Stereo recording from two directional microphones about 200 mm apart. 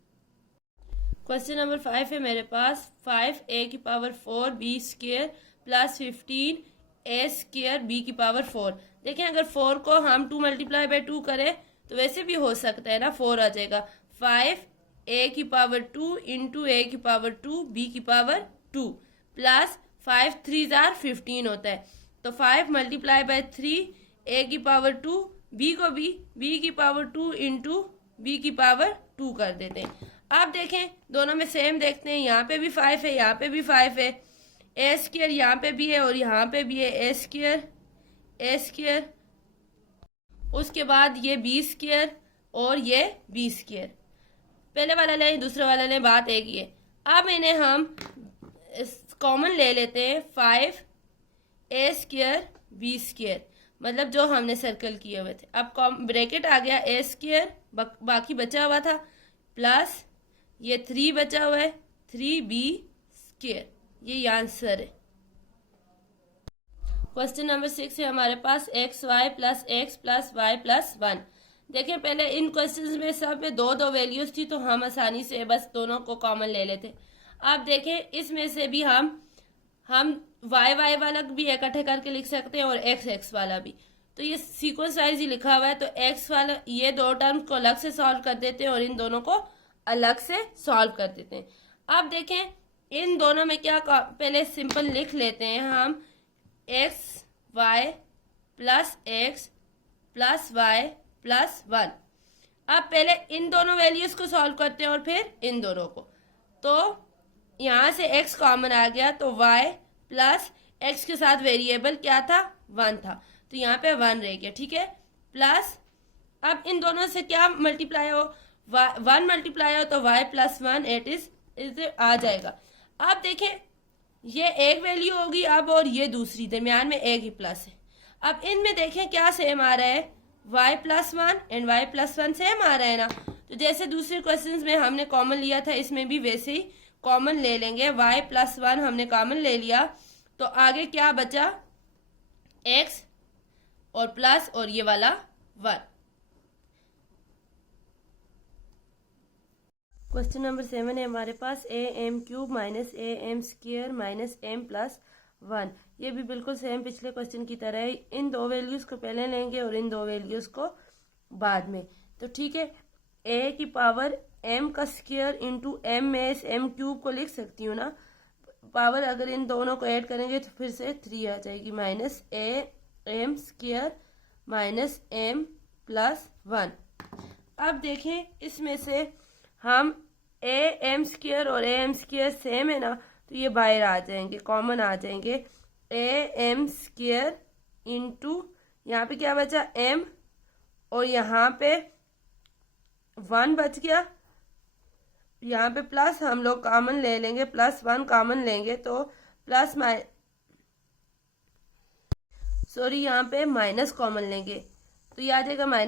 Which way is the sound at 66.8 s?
30° left (ahead or behind).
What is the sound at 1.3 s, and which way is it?
A woman's voice, 35° left (ahead or behind).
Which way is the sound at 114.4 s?
35° left (ahead or behind).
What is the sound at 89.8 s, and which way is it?
A woman's voice, 15° left (ahead or behind).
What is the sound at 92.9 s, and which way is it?
A woman's voice, 30° left (ahead or behind).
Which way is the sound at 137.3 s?
30° left (ahead or behind).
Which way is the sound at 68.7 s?
25° left (ahead or behind).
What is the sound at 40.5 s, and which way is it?
A woman's voice, 35° left (ahead or behind).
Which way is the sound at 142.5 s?
30° left (ahead or behind).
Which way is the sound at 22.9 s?
40° left (ahead or behind).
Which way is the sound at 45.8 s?
35° left (ahead or behind).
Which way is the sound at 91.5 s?
25° left (ahead or behind).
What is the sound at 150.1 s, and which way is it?
Speech, 10° left (ahead or behind).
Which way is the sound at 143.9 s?
35° left (ahead or behind).